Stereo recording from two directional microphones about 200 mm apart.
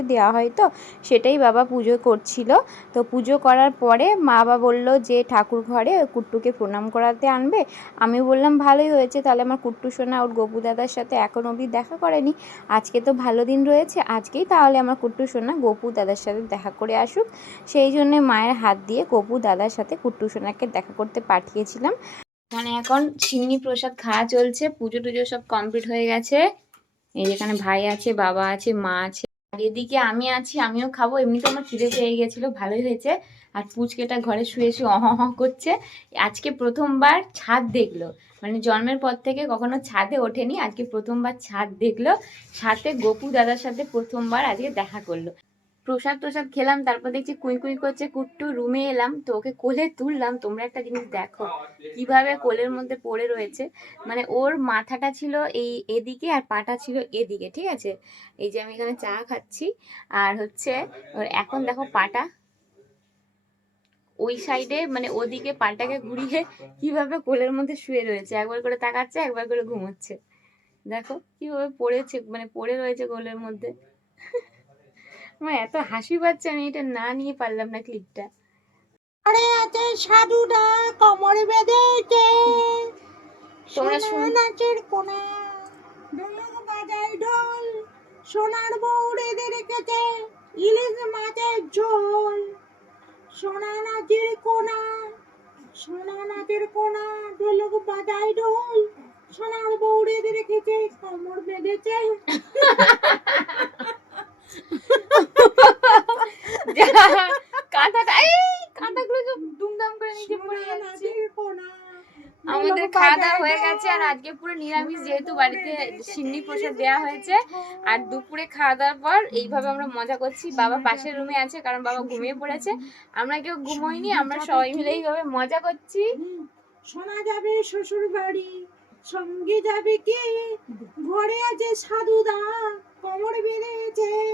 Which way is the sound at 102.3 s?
20° left (ahead or behind).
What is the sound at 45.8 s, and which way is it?
A woman's voice, 10° right (ahead or behind).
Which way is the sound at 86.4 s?
35° right (ahead or behind).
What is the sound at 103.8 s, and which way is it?
Whimper, 35° right (ahead or behind).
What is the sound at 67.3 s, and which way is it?
A woman's voice, 10° right (ahead or behind).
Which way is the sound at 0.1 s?
15° left (ahead or behind).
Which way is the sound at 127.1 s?
10° right (ahead or behind).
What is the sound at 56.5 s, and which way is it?
Speech, 10° right (ahead or behind).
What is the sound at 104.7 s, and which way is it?
Laughter, 25° right (ahead or behind).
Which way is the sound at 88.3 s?
15° right (ahead or behind).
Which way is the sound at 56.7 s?
30° right (ahead or behind).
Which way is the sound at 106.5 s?
20° left (ahead or behind).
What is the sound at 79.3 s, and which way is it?
Child singing, 25° right (ahead or behind).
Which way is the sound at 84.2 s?
30° right (ahead or behind).